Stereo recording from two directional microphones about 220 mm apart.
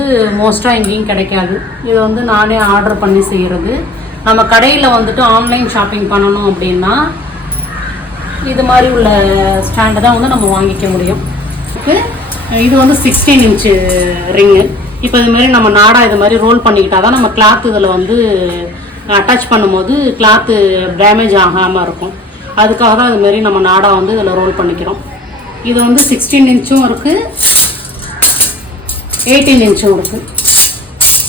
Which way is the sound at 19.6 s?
15° right (ahead or behind).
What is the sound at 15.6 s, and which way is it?
A man's voice, 20° right (ahead or behind).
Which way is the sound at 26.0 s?
10° left (ahead or behind).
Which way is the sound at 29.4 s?
10° left (ahead or behind).